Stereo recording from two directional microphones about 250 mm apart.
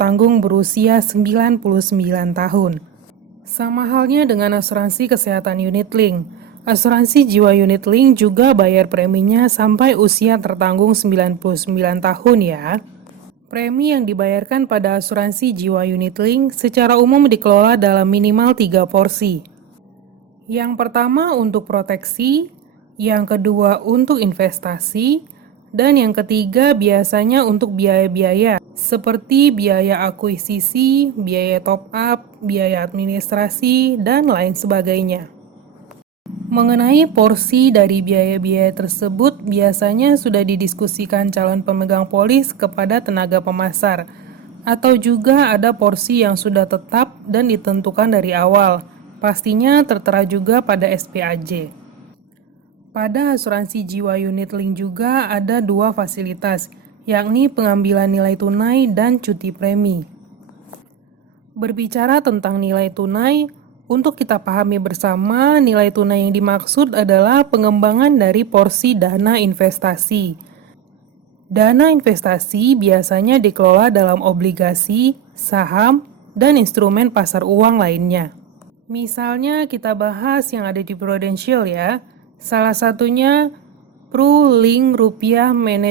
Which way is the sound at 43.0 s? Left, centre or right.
Right.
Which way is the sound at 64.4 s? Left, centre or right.
Right.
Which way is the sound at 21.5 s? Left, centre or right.
Right.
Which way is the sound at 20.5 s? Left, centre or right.
Right.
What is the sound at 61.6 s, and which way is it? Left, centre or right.
Speech, right.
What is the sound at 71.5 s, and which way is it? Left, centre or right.
A woman's voice, right.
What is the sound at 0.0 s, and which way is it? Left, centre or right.
A woman's voice, right.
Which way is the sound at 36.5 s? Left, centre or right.
Right.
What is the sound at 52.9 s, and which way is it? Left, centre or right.
Speech, right.